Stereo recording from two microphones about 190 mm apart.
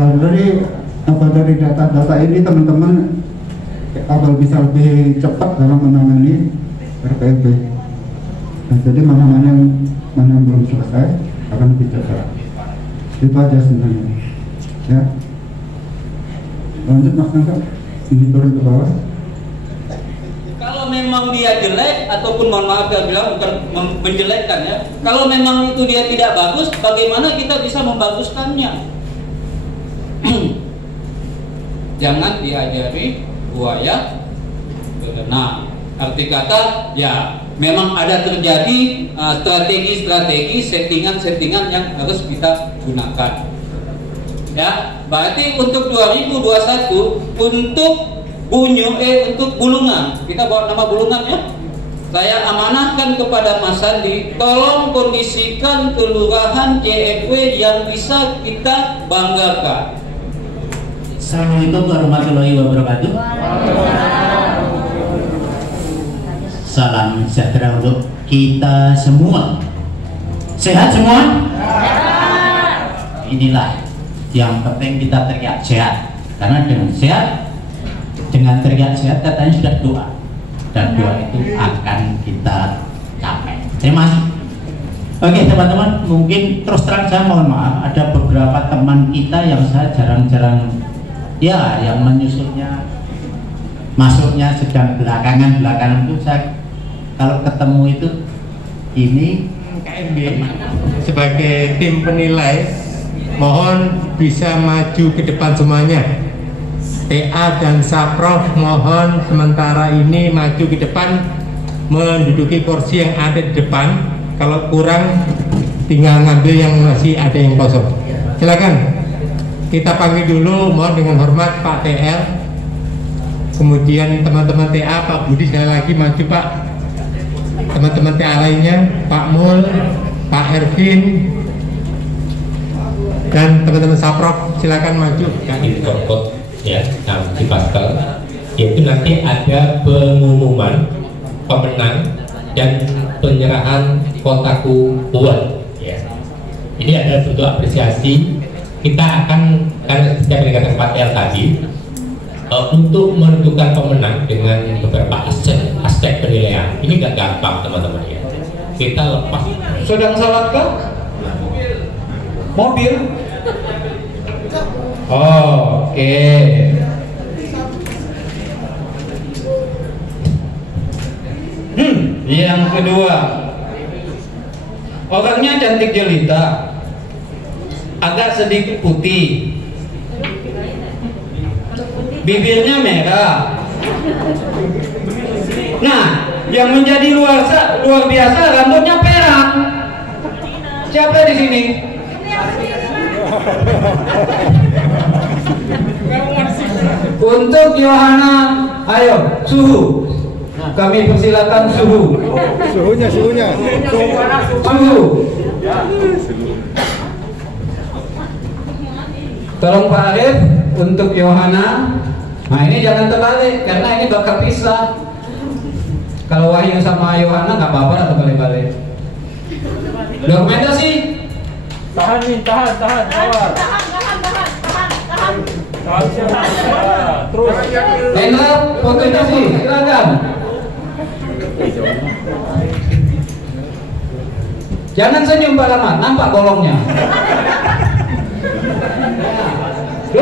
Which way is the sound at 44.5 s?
20° left (ahead or behind).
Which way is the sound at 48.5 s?
20° left (ahead or behind).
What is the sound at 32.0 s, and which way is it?
Speech, 20° left (ahead or behind).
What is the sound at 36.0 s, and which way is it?
Speech, 20° left (ahead or behind).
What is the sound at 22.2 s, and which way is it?
A man's voice, 20° left (ahead or behind).